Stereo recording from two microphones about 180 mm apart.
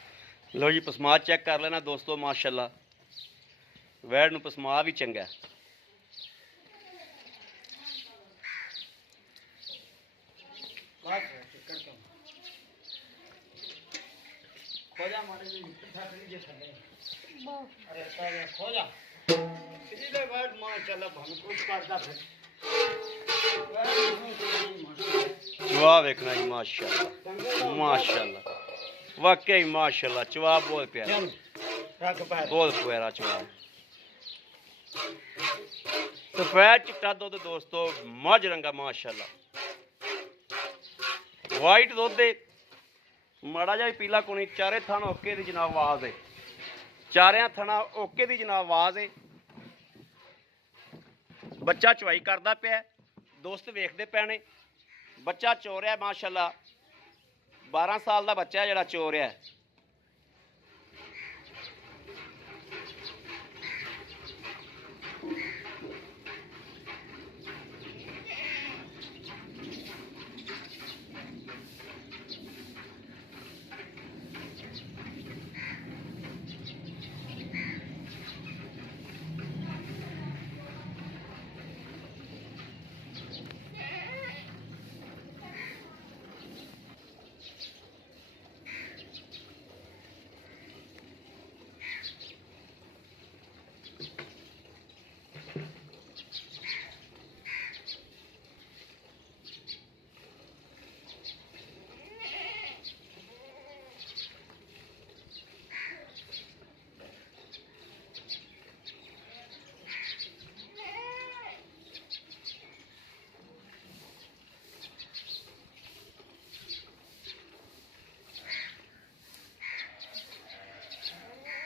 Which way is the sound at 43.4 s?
10° right (ahead or behind).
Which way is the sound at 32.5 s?
5° right (ahead or behind).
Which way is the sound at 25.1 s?
10° right (ahead or behind).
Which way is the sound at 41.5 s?
5° right (ahead or behind).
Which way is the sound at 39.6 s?
10° right (ahead or behind).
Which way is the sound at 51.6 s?
25° right (ahead or behind).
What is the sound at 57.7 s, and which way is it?
Speech, centre (ahead or behind).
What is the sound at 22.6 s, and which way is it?
Music, 5° right (ahead or behind).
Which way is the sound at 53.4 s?
5° right (ahead or behind).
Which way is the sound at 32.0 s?
35° right (ahead or behind).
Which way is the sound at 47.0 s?
10° right (ahead or behind).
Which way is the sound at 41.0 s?
10° right (ahead or behind).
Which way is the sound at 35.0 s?
10° right (ahead or behind).